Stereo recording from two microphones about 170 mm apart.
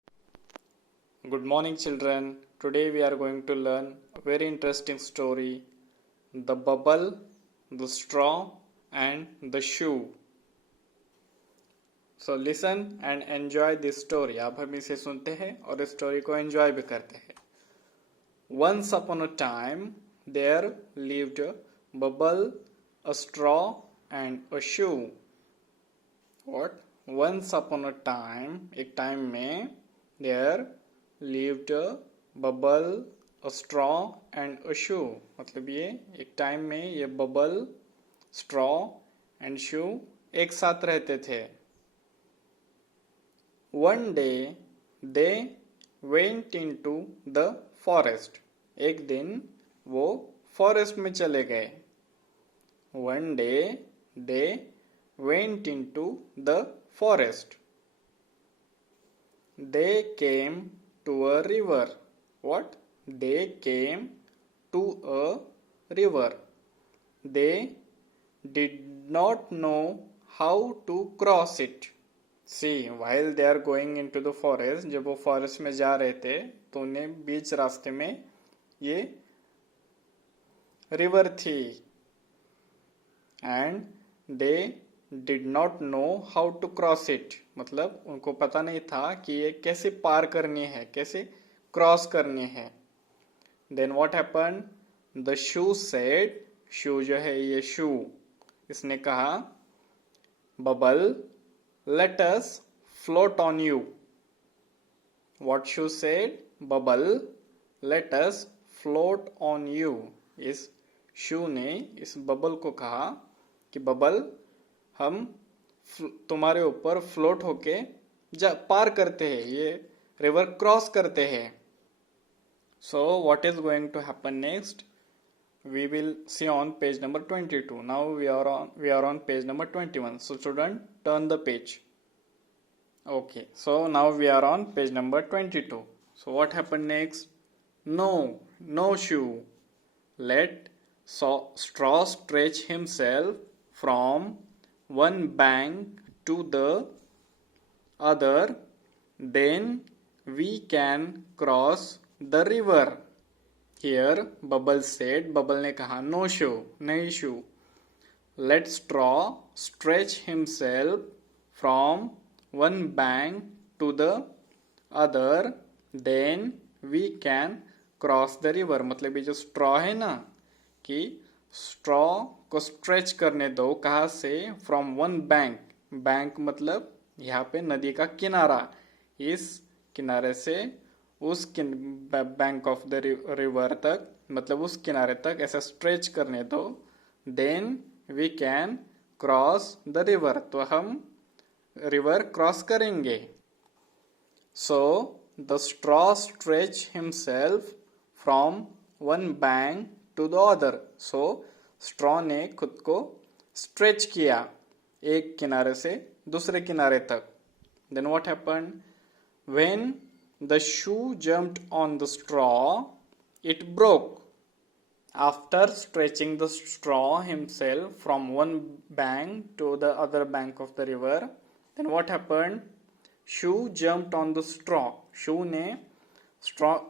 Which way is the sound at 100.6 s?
25° right (ahead or behind).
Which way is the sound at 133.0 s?
25° right (ahead or behind).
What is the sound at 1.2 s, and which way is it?
Speech, 25° right (ahead or behind).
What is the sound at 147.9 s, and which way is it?
Speech, 25° right (ahead or behind).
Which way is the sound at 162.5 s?
15° right (ahead or behind).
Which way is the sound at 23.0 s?
20° right (ahead or behind).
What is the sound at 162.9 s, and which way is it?
Speech, 25° right (ahead or behind).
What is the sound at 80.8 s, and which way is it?
Speech, 20° right (ahead or behind).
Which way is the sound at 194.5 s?
20° right (ahead or behind).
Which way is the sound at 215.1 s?
20° right (ahead or behind).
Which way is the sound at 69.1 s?
20° right (ahead or behind).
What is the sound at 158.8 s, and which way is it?
Speech, 25° right (ahead or behind).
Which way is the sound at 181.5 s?
20° right (ahead or behind).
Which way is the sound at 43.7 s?
20° right (ahead or behind).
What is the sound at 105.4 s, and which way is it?
Speech, 20° right (ahead or behind).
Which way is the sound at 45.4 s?
20° right (ahead or behind).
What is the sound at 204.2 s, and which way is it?
Speech, 20° right (ahead or behind).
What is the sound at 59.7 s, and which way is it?
Speech, 20° right (ahead or behind).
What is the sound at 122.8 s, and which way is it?
Speech, 25° right (ahead or behind).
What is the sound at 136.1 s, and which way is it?
A man's voice, 25° right (ahead or behind).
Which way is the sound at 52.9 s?
20° right (ahead or behind).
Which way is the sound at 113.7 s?
20° right (ahead or behind).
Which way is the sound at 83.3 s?
25° right (ahead or behind).